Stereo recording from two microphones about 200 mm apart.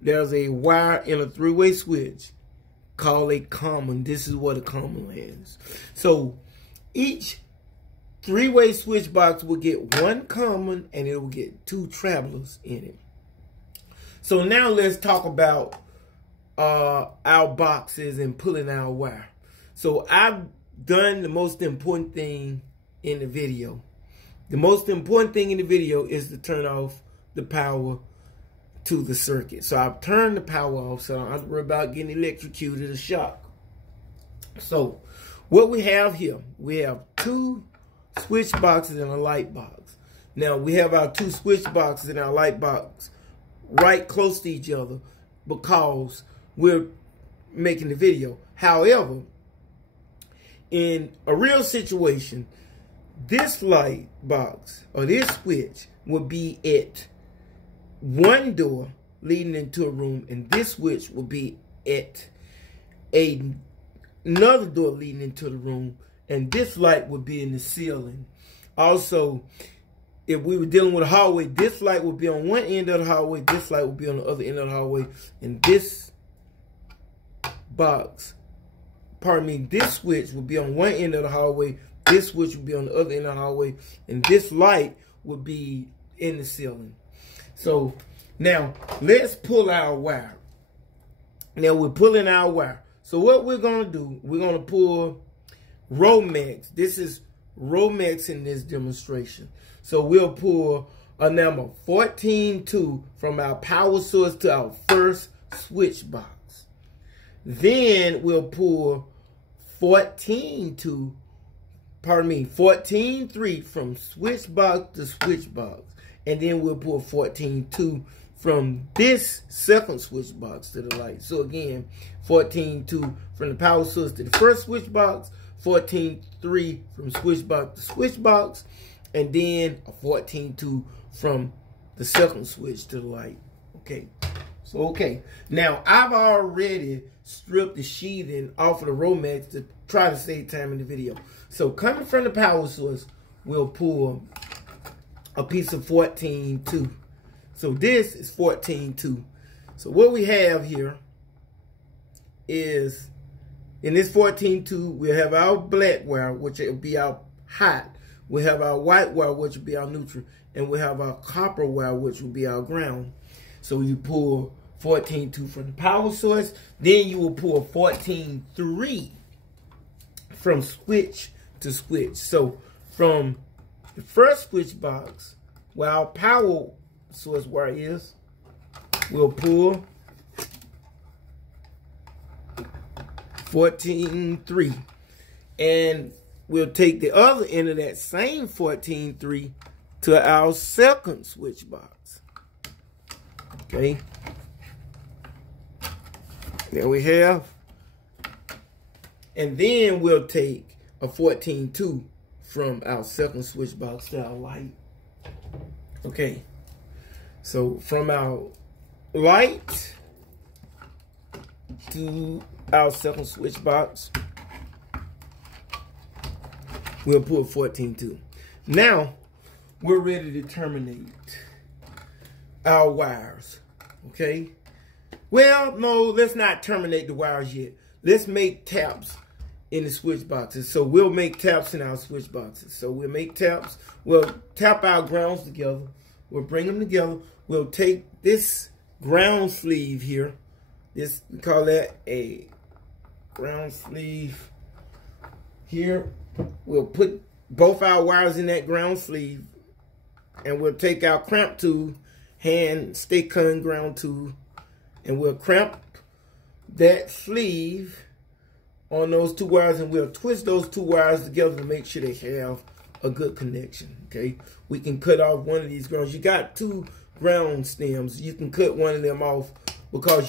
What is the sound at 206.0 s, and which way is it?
Speech, 65° left (ahead or behind).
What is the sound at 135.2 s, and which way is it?
Speech, 60° left (ahead or behind).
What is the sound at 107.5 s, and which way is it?
Speech, 65° left (ahead or behind).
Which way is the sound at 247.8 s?
60° left (ahead or behind).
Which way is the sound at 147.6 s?
60° left (ahead or behind).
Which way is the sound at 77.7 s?
60° left (ahead or behind).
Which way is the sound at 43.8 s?
60° left (ahead or behind).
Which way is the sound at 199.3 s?
65° left (ahead or behind).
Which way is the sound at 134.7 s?
60° left (ahead or behind).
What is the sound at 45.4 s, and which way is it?
Speech, 55° left (ahead or behind).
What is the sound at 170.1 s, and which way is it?
Speech, 65° left (ahead or behind).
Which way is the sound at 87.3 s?
60° left (ahead or behind).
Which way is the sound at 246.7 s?
65° left (ahead or behind).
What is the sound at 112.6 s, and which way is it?
Speech, 65° left (ahead or behind).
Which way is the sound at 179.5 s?
65° left (ahead or behind).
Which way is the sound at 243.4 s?
60° left (ahead or behind).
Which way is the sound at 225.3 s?
65° left (ahead or behind).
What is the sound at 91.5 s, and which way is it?
Speech, 60° left (ahead or behind).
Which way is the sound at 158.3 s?
60° left (ahead or behind).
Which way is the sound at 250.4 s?
60° left (ahead or behind).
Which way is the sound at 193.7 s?
60° left (ahead or behind).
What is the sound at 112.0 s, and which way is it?
Speech, 60° left (ahead or behind).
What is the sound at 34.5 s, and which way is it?
A man's voice, 60° left (ahead or behind).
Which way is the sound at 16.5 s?
60° left (ahead or behind).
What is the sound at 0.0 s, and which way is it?
Speech, 65° left (ahead or behind).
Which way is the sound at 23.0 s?
55° left (ahead or behind).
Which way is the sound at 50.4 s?
60° left (ahead or behind).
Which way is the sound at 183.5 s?
65° left (ahead or behind).